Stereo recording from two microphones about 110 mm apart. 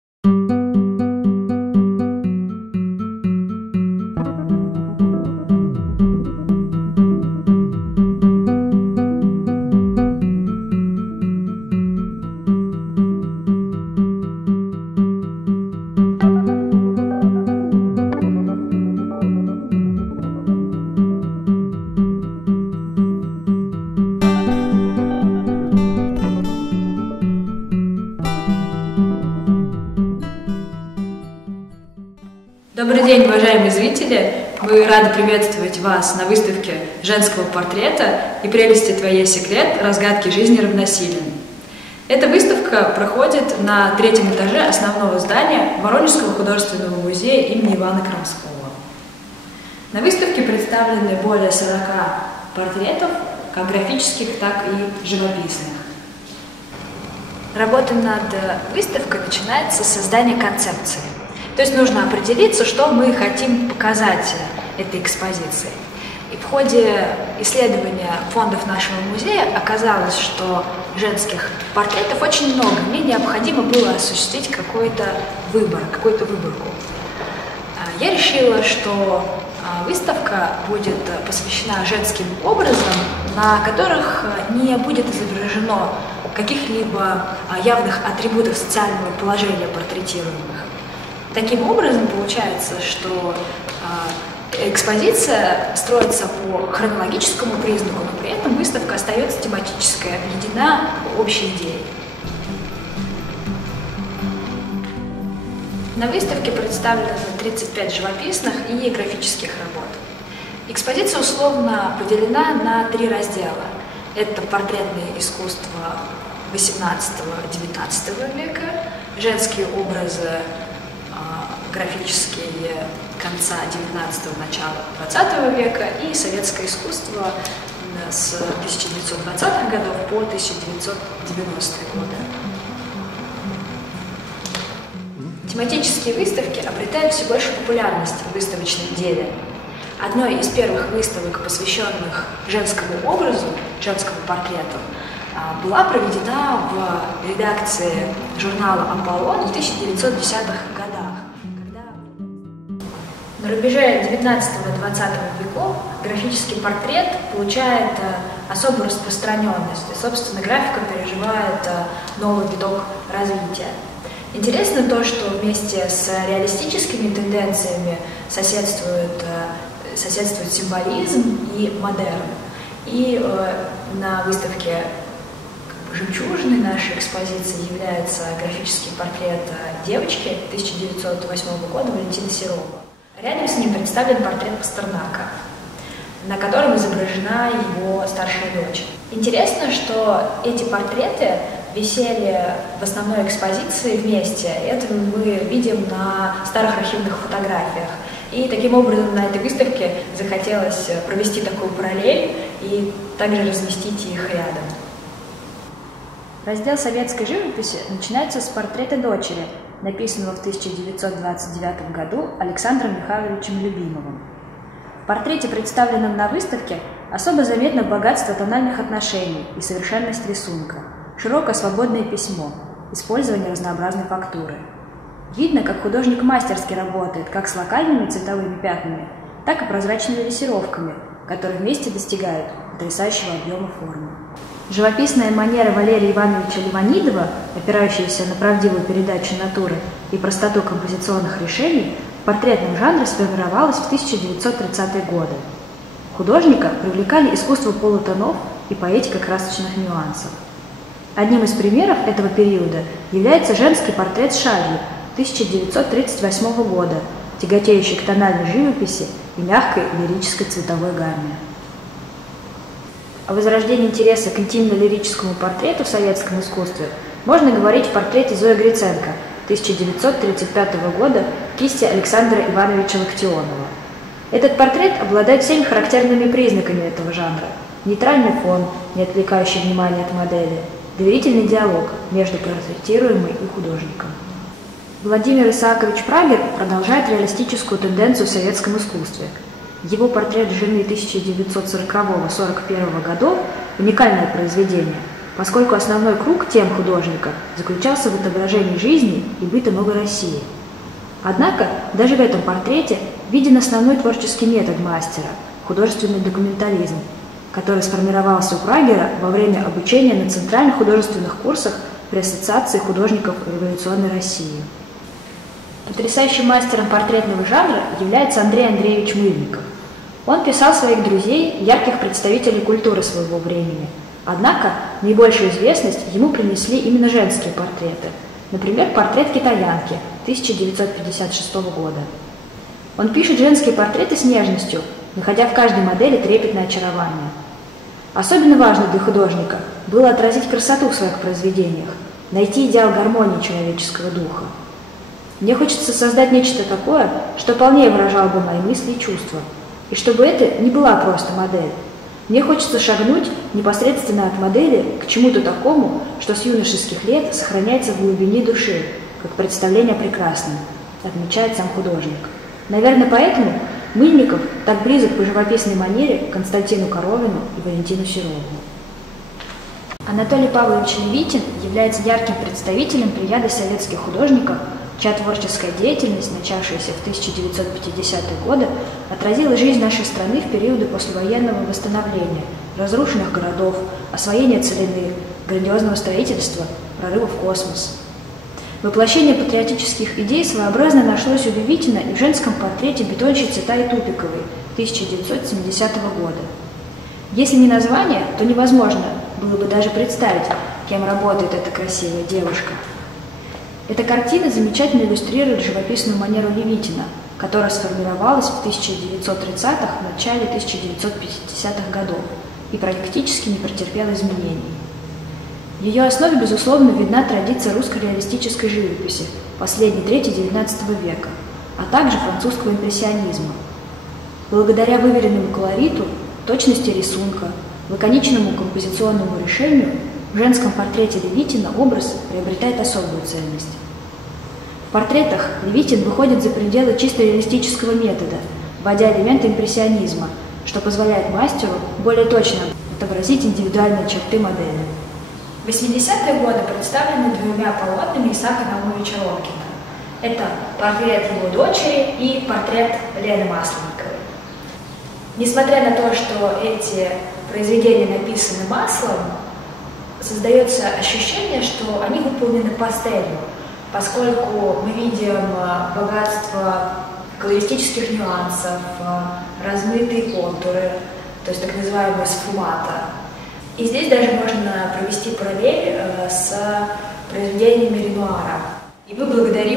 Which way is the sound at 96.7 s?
Centre (ahead or behind).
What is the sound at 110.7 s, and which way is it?
A woman's voice, centre (ahead or behind).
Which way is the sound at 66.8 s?
5° left (ahead or behind).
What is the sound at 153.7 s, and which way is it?
A woman's voice, 10° left (ahead or behind).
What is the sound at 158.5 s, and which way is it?
A woman's voice, 10° left (ahead or behind).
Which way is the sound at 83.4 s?
Centre (ahead or behind).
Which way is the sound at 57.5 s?
5° left (ahead or behind).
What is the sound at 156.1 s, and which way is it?
A woman's voice, 10° left (ahead or behind).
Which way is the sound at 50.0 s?
35° left (ahead or behind).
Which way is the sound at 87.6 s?
Centre (ahead or behind).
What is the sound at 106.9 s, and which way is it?
A woman's voice, centre (ahead or behind).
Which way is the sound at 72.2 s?
5° left (ahead or behind).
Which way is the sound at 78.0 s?
5° left (ahead or behind).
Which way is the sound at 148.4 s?
Centre (ahead or behind).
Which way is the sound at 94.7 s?
Centre (ahead or behind).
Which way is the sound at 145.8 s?
5° left (ahead or behind).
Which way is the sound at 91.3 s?
Centre (ahead or behind).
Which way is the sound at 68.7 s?
Centre (ahead or behind).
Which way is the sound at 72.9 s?
5° left (ahead or behind).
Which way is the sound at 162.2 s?
10° left (ahead or behind).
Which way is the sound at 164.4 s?
10° left (ahead or behind).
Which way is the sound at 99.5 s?
5° right (ahead or behind).